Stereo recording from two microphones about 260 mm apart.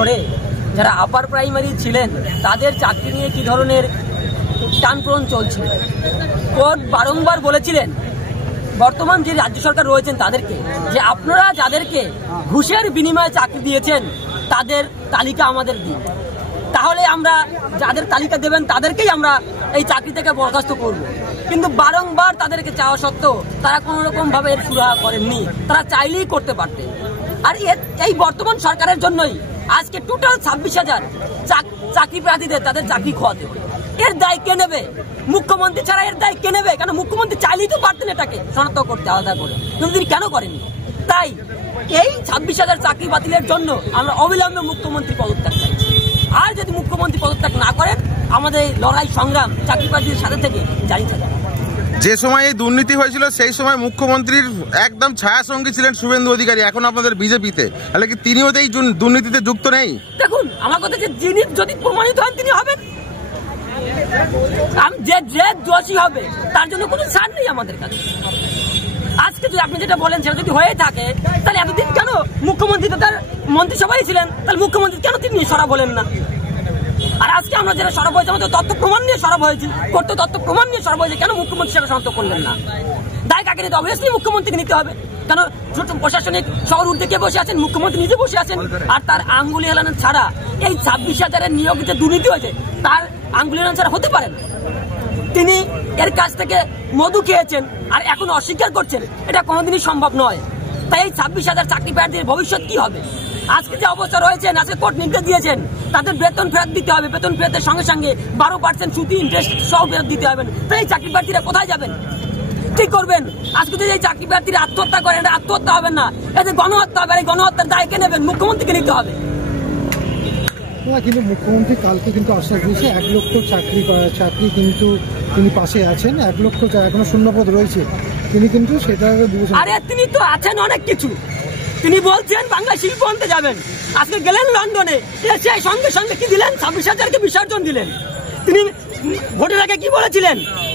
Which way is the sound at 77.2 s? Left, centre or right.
Centre.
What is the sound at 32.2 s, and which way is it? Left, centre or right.
A man's voice, left.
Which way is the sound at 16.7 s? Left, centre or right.
Centre.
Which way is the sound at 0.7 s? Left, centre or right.
Centre.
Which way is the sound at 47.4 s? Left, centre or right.
Centre.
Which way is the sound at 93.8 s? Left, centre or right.
Left.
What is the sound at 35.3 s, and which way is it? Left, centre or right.
A man's voice, centre.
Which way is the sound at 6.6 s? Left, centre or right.
Centre.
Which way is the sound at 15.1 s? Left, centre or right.
Centre.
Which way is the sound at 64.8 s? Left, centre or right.
Centre.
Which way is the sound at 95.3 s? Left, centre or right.
Centre.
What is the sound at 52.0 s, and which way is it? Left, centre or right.
Speech, centre.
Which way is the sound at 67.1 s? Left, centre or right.
Left.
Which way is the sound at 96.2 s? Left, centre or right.
Centre.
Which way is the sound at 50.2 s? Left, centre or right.
Left.